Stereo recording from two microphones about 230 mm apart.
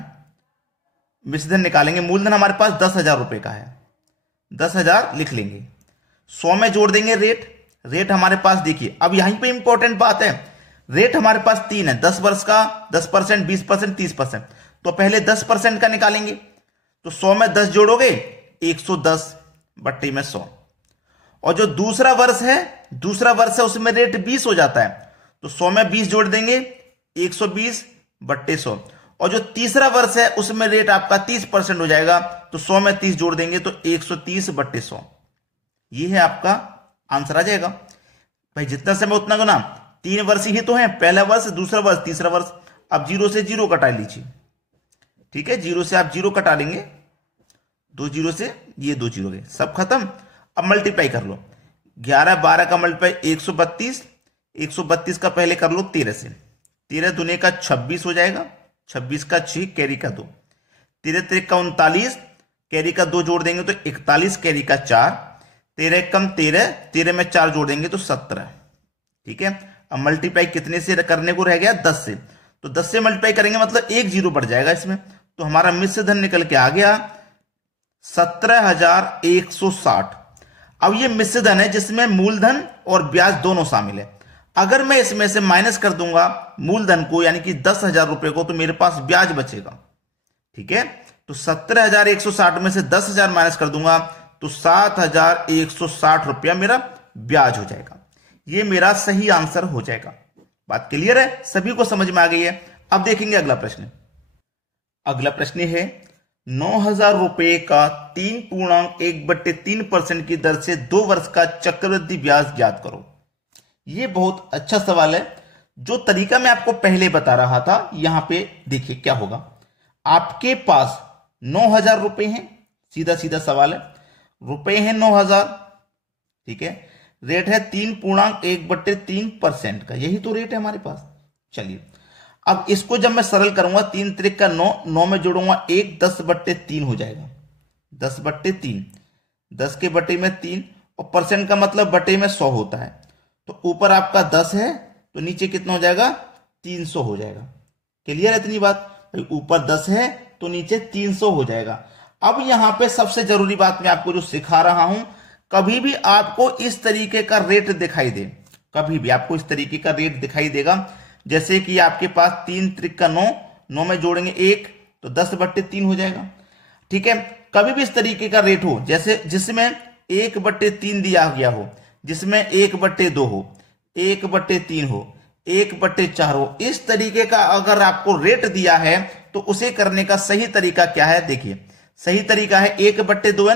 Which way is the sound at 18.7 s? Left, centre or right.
Centre.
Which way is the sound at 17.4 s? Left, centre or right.
Centre.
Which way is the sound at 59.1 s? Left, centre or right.
Centre.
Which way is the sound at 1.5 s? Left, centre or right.
Centre.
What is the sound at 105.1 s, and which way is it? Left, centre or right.
Speech, centre.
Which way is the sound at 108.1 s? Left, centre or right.
Centre.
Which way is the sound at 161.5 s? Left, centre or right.
Centre.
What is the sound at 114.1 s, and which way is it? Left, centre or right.
Speech, right.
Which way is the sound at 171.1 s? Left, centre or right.
Centre.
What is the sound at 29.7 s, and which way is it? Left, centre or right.
A man's voice, centre.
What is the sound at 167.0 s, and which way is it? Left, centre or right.
Speech, centre.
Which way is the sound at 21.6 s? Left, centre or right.
Right.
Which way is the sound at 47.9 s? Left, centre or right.
Right.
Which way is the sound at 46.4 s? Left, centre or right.
Centre.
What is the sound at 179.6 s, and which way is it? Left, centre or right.
Speech, centre.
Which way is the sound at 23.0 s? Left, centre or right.
Centre.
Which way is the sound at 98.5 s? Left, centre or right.
Centre.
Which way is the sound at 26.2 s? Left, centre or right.
Centre.